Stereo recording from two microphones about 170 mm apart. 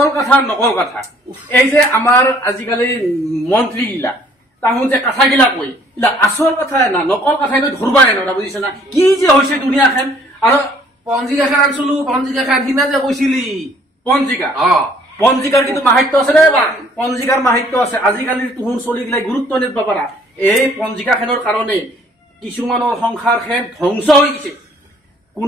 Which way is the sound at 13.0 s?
Centre (ahead or behind).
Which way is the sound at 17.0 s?
15° left (ahead or behind).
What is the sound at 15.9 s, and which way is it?
A man's voice, 5° left (ahead or behind).